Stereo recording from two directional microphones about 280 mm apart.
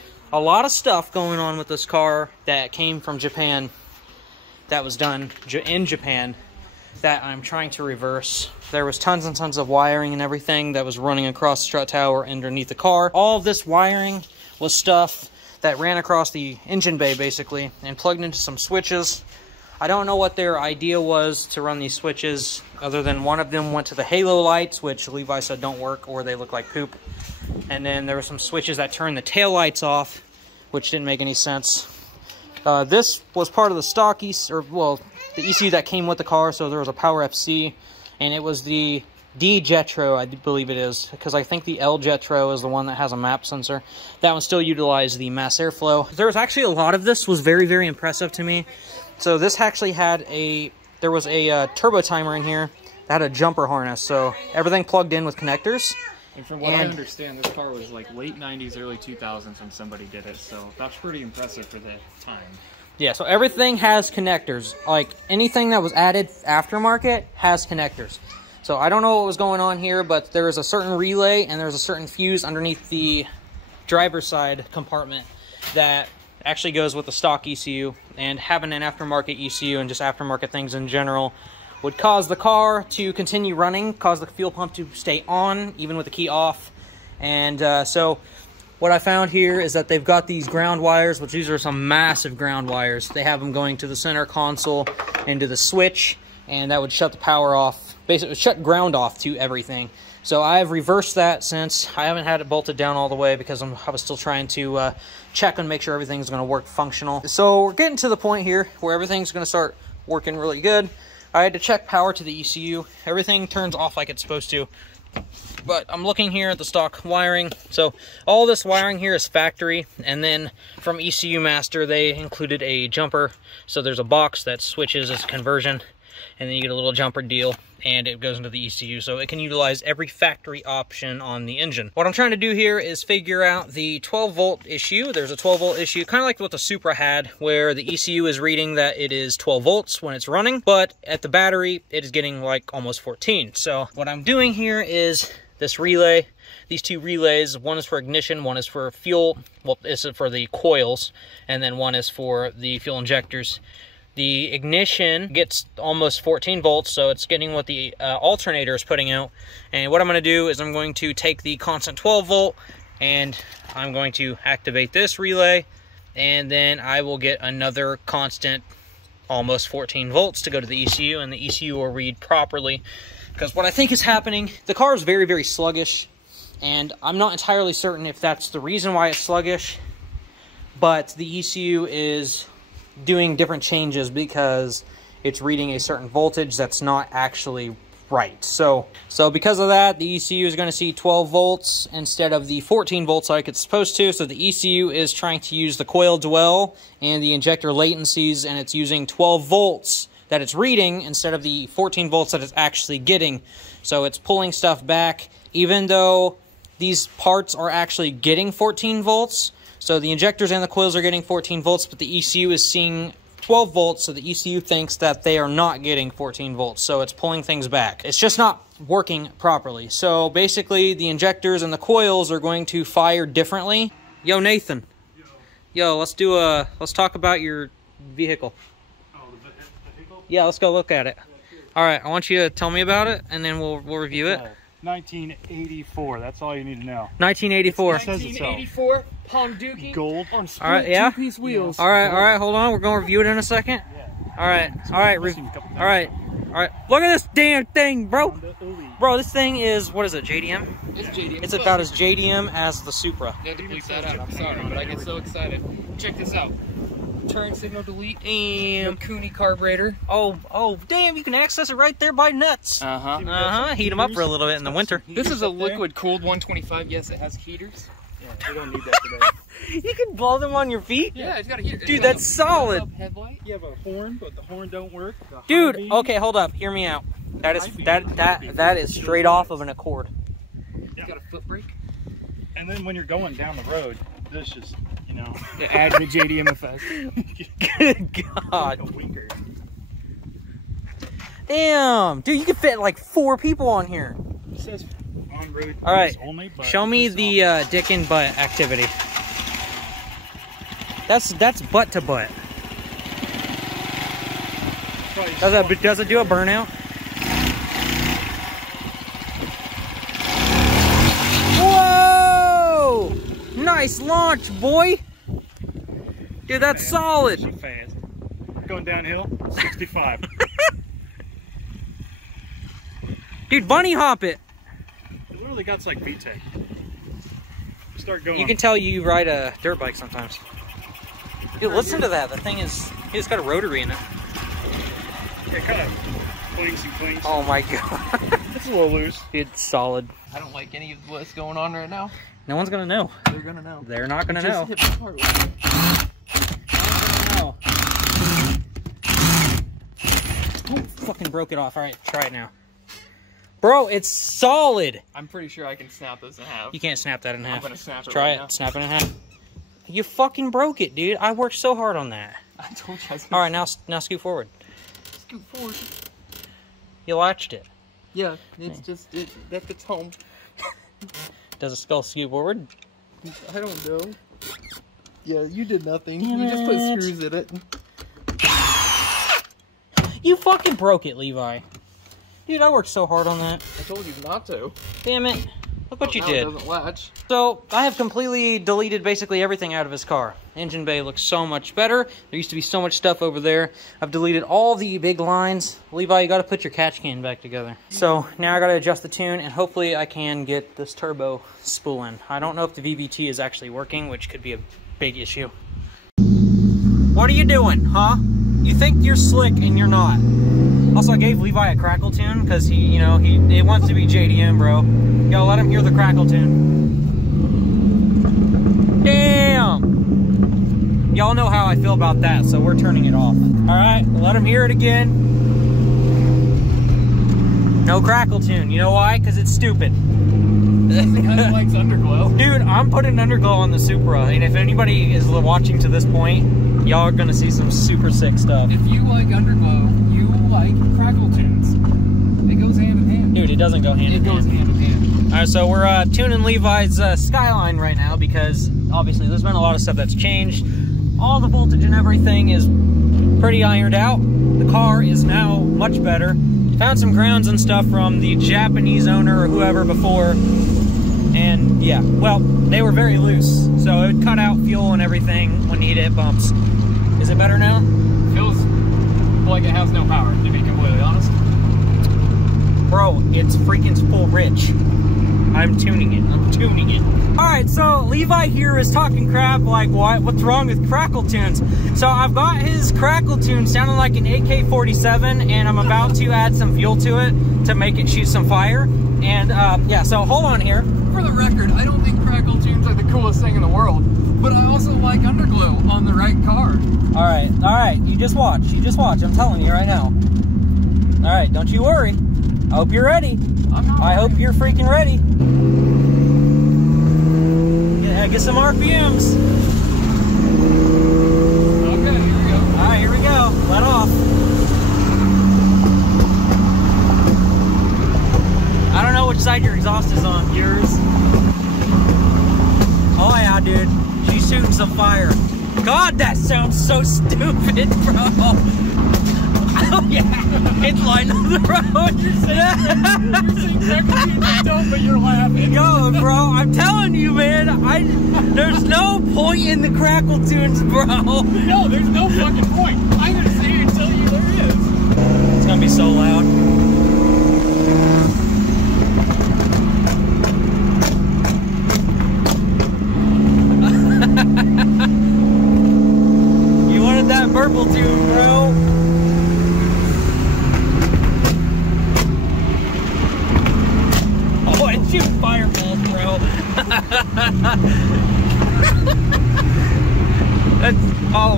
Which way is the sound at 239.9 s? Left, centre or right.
Centre.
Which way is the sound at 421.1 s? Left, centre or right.
Centre.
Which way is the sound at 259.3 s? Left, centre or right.
Right.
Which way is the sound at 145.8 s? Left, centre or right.
Centre.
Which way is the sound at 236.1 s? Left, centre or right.
Centre.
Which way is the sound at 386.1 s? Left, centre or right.
Centre.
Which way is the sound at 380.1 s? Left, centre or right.
Centre.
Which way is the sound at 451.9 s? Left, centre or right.
Centre.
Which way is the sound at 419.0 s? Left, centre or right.
Centre.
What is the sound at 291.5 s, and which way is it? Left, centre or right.
Speech, centre.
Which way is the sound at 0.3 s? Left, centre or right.
Centre.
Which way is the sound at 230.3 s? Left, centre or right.
Centre.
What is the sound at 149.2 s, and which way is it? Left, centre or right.
Speech, centre.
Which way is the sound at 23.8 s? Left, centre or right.
Centre.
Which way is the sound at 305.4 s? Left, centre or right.
Centre.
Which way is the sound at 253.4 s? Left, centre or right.
Right.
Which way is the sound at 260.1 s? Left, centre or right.
Centre.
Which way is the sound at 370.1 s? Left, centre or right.
Centre.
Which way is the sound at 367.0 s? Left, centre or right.
Centre.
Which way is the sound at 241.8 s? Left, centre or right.
Centre.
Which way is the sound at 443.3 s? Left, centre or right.
Left.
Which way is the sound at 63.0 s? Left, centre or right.
Centre.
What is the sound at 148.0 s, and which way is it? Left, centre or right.
Speech, centre.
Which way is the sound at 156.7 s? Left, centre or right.
Centre.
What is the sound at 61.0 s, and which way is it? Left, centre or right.
Speech, right.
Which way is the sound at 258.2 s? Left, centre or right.
Centre.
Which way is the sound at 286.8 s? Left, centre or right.
Centre.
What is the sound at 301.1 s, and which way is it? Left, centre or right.
Speech, centre.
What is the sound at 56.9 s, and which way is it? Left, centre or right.
Speech, right.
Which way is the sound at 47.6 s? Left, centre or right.
Centre.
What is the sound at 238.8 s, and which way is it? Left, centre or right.
Speech, left.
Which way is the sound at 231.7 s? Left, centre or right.
Centre.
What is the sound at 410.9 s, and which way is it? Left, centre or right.
Speech, centre.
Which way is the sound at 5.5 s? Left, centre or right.
Centre.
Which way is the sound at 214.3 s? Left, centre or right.
Centre.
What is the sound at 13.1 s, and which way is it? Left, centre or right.
Speech, centre.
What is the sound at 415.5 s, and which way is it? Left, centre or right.
Speech, centre.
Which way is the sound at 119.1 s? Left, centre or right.
Centre.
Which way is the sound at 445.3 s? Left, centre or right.
Centre.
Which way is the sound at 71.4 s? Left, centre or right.
Centre.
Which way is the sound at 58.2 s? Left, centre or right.
Centre.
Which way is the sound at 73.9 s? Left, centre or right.
Centre.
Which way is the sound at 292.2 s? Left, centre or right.
Centre.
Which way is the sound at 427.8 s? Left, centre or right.
Centre.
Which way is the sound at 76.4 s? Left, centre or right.
Centre.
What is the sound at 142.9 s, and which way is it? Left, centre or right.
Speech, centre.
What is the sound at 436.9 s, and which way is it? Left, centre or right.
Speech, centre.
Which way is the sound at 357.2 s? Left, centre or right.
Centre.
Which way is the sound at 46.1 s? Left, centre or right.
Centre.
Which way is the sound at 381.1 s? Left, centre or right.
Centre.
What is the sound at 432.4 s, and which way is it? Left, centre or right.
Speech, centre.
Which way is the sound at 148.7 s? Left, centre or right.
Centre.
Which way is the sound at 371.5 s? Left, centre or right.
Centre.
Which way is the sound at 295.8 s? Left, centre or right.
Centre.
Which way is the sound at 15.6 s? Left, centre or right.
Centre.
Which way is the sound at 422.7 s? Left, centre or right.
Centre.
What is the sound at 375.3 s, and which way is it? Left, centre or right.
Speech, left.